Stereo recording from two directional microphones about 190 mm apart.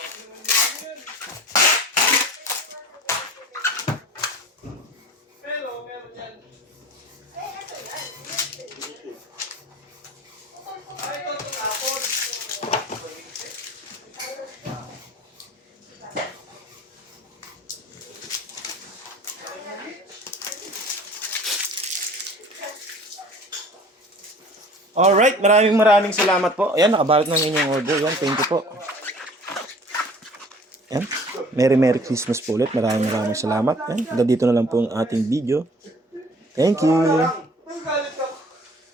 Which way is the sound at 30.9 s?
20° right (ahead or behind).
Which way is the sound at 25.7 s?
10° right (ahead or behind).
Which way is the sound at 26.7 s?
25° right (ahead or behind).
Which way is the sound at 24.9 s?
35° right (ahead or behind).